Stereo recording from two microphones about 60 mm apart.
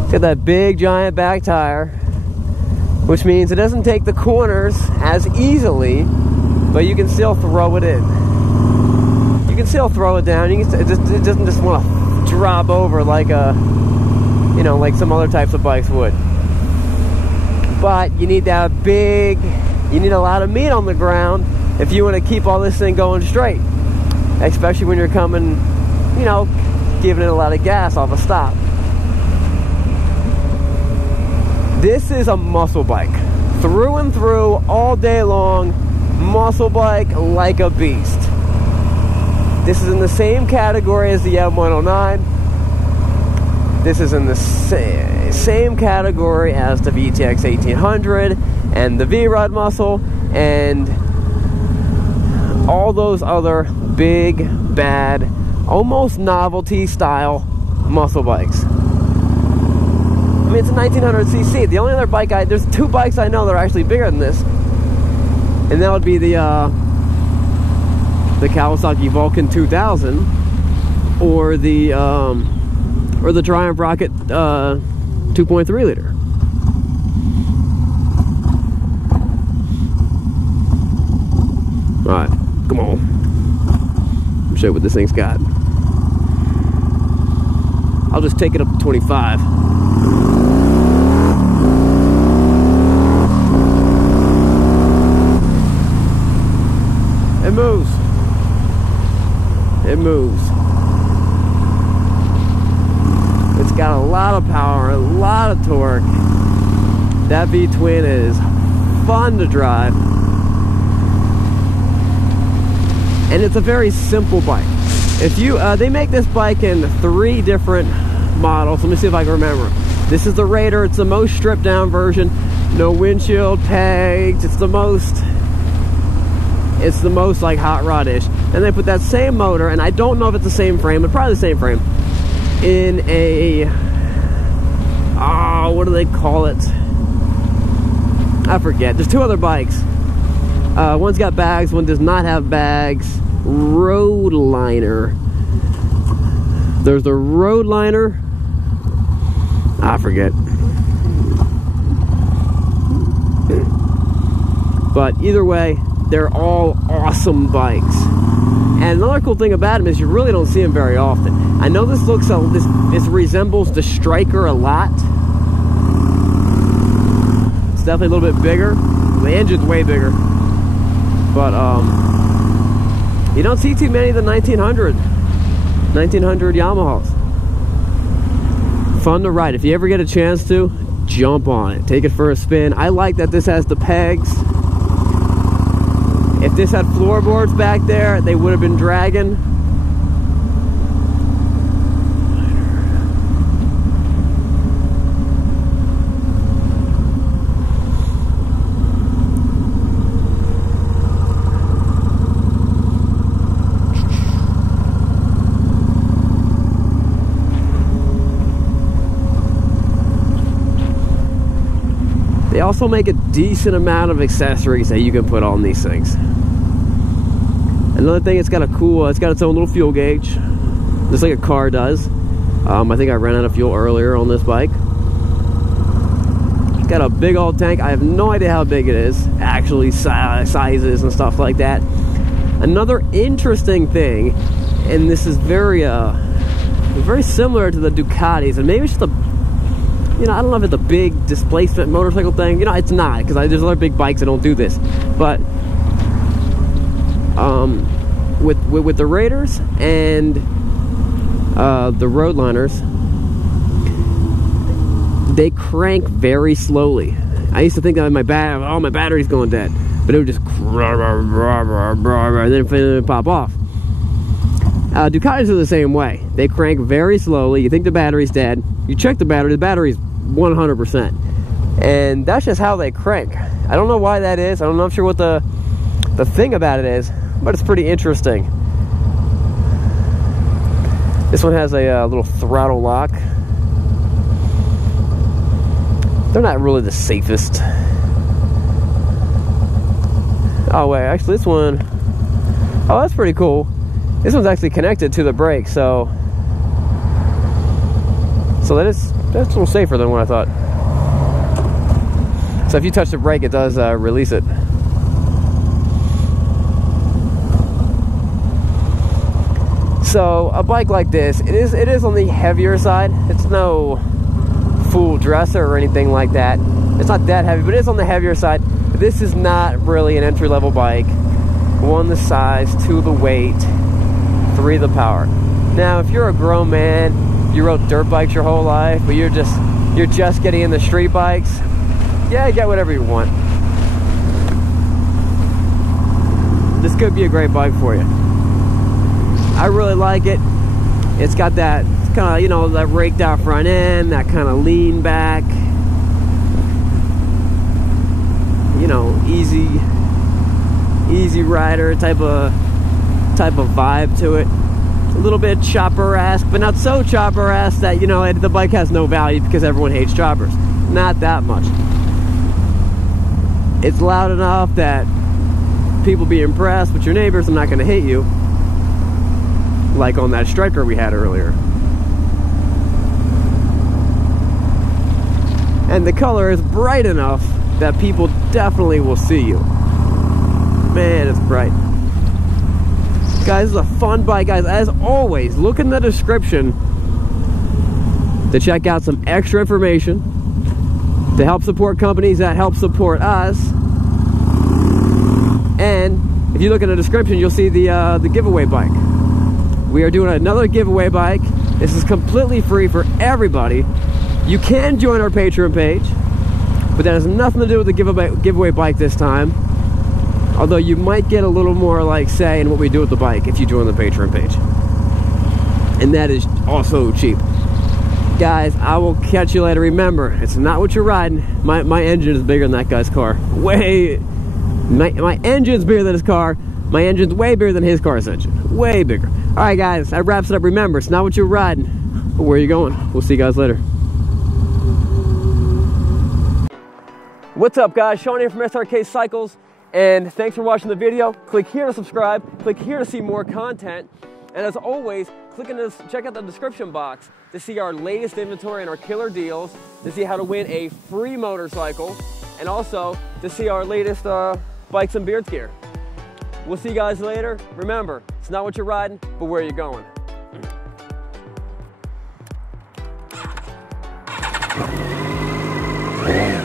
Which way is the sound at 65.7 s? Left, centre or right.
Right.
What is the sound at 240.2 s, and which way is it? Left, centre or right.
Speech, right.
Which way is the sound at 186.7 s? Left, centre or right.
Right.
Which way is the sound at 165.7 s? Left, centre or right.
Left.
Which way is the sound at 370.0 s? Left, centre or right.
Right.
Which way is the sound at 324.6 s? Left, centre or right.
Right.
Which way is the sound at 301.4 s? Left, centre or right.
Left.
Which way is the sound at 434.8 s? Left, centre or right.
Left.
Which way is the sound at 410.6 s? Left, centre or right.
Right.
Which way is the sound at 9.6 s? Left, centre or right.
Right.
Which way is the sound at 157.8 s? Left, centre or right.
Left.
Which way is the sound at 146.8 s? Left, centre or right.
Right.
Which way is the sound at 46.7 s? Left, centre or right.
Right.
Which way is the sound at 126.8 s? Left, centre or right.
Right.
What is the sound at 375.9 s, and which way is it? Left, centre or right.
Speech, right.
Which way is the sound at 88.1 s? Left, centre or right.
Right.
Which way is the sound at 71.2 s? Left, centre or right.
Right.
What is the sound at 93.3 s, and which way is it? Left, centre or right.
Vehicle, left.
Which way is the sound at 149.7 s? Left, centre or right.
Right.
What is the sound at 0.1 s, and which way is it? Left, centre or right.
Speech, right.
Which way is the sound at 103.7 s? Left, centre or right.
Right.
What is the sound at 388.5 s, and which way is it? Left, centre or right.
Speech, right.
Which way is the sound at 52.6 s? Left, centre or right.
Right.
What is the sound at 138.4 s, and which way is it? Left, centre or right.
Speech, right.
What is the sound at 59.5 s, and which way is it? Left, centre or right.
Vehicle, left.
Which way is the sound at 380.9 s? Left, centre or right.
Right.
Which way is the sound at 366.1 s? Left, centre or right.
Right.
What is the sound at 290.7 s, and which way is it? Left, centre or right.
Speech, right.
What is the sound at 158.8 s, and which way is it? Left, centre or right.
Speech, right.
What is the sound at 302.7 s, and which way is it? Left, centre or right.
Speech, right.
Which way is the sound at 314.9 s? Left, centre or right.
Right.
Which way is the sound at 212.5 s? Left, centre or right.
Right.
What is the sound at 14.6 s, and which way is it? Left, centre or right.
Speech, right.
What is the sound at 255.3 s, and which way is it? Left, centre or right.
Speech, right.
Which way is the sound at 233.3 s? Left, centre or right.
Right.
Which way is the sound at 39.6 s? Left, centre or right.
Right.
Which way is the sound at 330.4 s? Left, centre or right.
Right.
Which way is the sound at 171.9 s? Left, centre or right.
Left.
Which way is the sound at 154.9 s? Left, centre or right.
Right.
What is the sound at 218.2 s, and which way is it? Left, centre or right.
Speech, right.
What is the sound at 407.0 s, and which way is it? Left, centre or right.
Speech, right.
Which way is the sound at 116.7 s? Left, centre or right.
Right.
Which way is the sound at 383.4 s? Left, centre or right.
Right.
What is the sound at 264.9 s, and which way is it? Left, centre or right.
Speech, right.